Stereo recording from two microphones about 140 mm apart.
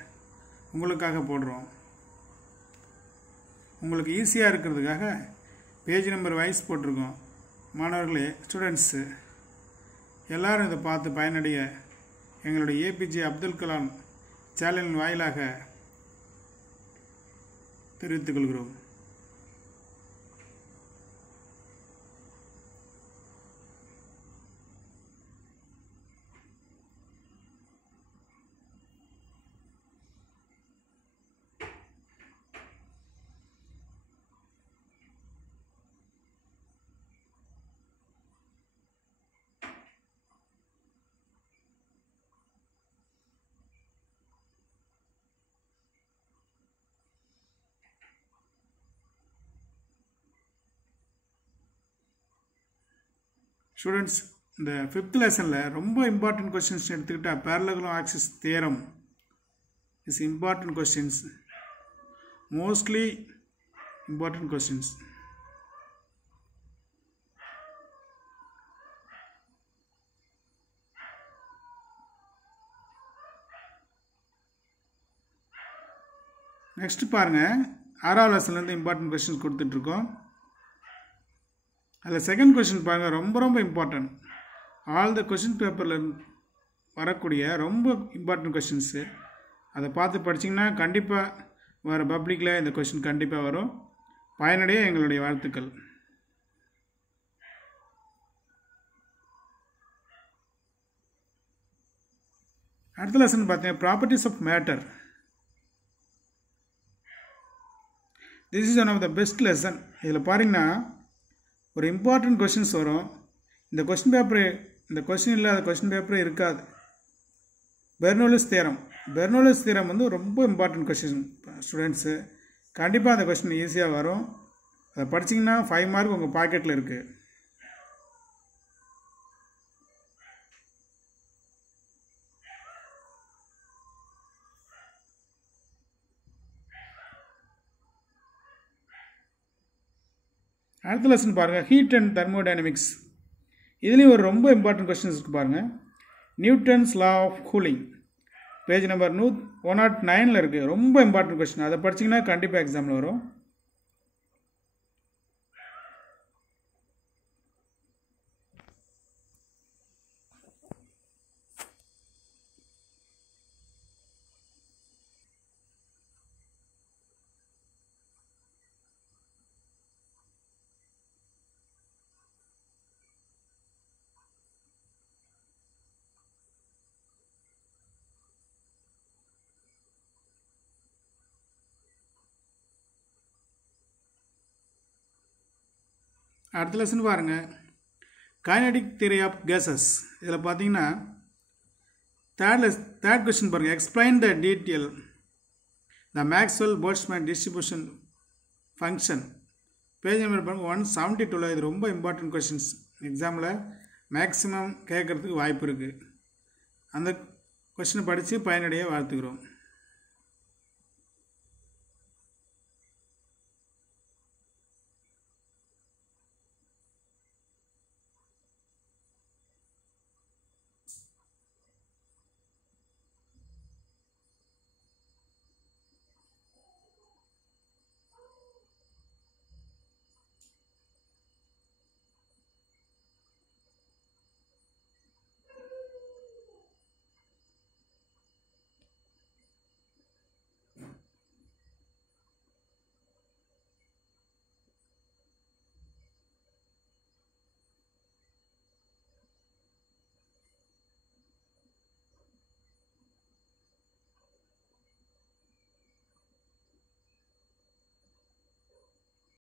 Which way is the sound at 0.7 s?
15° left (ahead or behind).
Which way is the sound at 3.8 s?
15° left (ahead or behind).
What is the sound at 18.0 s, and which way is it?
A man's voice, 15° left (ahead or behind).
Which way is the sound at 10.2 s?
15° left (ahead or behind).